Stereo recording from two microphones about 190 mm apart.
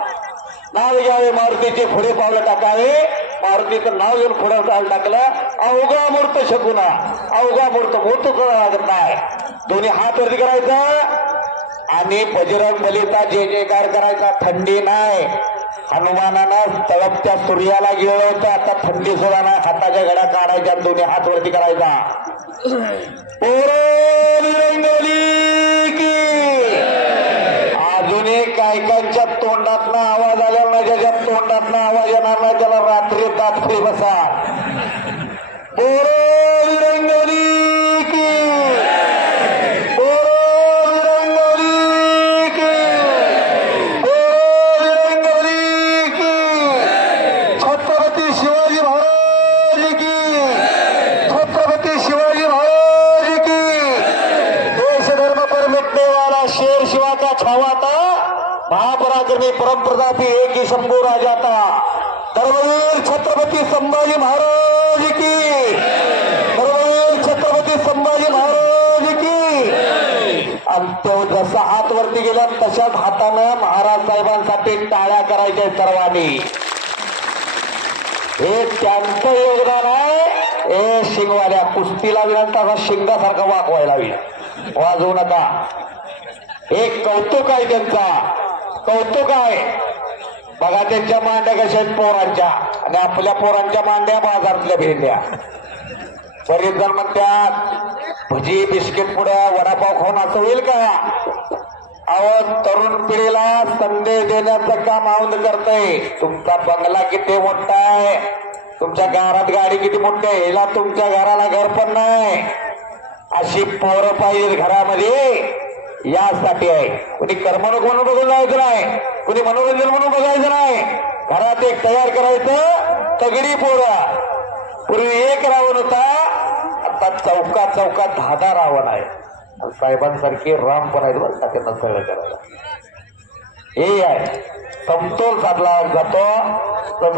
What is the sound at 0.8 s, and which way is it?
A man's voice, 35° left (ahead or behind).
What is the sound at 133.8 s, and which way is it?
A man's voice, 35° left (ahead or behind).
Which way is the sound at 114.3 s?
35° left (ahead or behind).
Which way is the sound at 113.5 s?
35° left (ahead or behind).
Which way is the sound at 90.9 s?
25° left (ahead or behind).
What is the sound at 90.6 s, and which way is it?
Speech, 35° left (ahead or behind).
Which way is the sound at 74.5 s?
45° left (ahead or behind).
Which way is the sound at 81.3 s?
40° left (ahead or behind).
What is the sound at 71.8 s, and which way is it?
Speech, 40° left (ahead or behind).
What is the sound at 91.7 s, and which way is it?
A man's voice, 30° left (ahead or behind).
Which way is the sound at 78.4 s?
40° left (ahead or behind).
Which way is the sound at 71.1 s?
40° left (ahead or behind).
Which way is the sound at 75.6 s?
40° left (ahead or behind).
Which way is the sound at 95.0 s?
45° left (ahead or behind).